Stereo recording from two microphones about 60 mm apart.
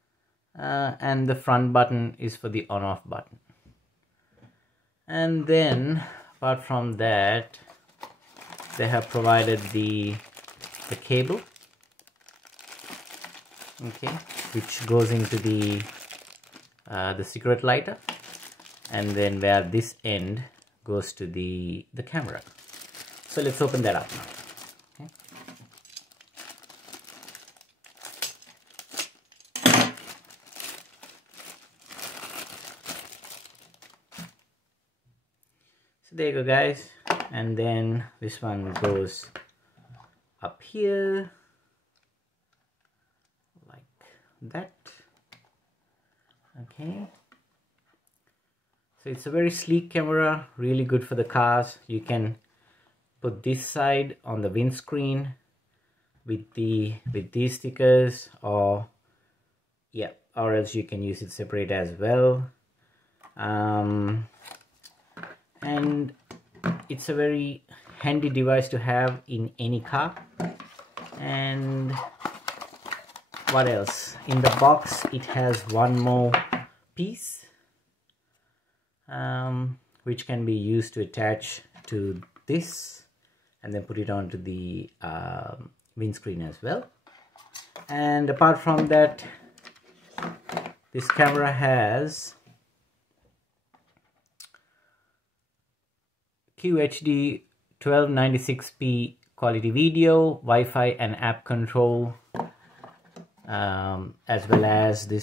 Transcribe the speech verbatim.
uh, and the front button is for the on off button. And then apart from that, they have provided the the cable, okay, which goes into the uh, the cigarette lighter, and then where this end goes to the the camera. So let's open that up now. So there you go, guys, and then this one goes up here like that. Okay, so it's a very sleek camera, really good for the cars. You can put this side on the windscreen with the with these stickers, or yeah, or else you can use it separate as well. Um, and it's a very handy device to have in any car. And what else? In the box it has one more piece um, which can be used to attach to this and then put it onto the uh, windscreen as well. And apart from that, this camera has Q H D twelve ninety-six p quality video, Wi-Fi and app control, um, as well as this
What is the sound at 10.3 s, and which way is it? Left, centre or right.
Crumpling, left.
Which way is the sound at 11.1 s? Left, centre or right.
Left.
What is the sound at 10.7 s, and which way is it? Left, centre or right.
Crumpling, left.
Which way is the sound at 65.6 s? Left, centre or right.
Left.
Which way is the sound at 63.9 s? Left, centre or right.
Left.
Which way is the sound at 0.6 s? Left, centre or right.
Left.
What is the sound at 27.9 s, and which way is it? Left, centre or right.
Cutlery, left.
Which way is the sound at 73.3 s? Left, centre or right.
Left.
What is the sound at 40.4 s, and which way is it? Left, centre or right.
Speech, left.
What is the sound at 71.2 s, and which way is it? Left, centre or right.
Speech, left.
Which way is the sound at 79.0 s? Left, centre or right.
Left.